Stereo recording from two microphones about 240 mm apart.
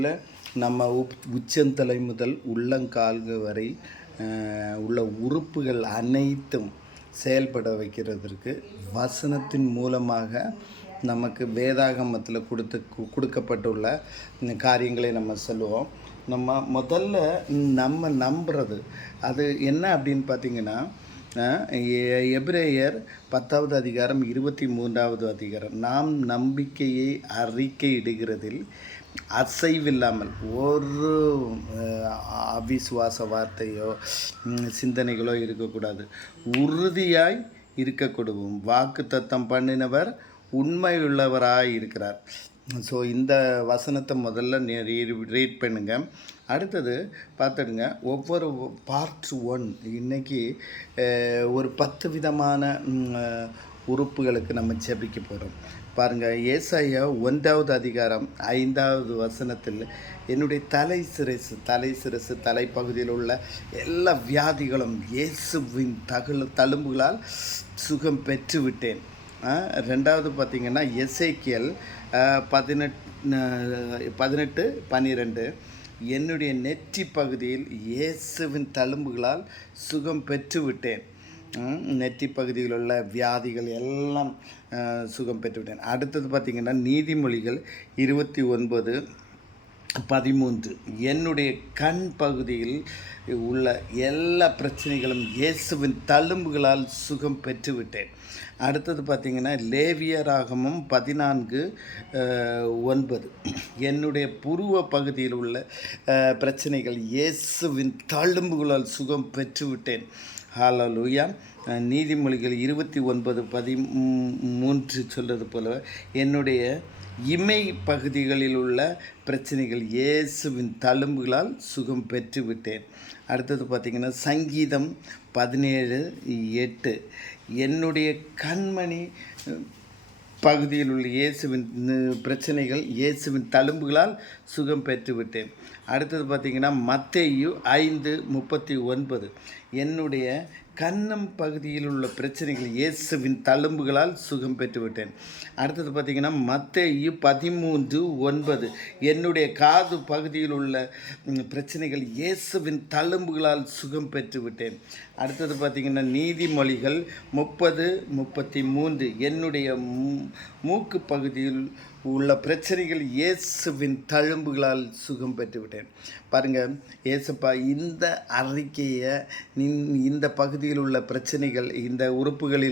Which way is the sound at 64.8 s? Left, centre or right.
Centre.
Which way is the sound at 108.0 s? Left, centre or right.
Centre.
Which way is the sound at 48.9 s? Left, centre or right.
Centre.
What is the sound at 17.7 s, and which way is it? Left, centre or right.
Speech, centre.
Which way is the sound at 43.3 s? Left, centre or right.
Centre.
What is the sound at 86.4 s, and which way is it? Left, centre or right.
Speech, centre.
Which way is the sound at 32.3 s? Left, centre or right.
Centre.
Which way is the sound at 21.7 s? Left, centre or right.
Centre.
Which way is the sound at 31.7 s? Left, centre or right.
Centre.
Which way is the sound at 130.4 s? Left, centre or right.
Centre.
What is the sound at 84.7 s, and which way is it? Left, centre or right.
A man's voice, centre.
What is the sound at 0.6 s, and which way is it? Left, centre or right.
Speech, centre.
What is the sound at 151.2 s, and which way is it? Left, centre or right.
Speech, centre.